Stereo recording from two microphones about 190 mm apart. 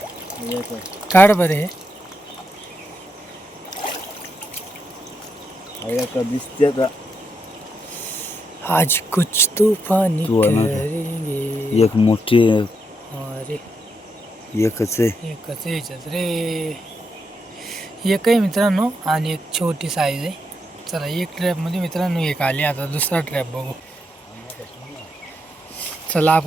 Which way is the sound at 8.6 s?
10° left (ahead or behind).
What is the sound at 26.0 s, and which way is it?
Speech, 5° left (ahead or behind).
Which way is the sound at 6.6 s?
25° left (ahead or behind).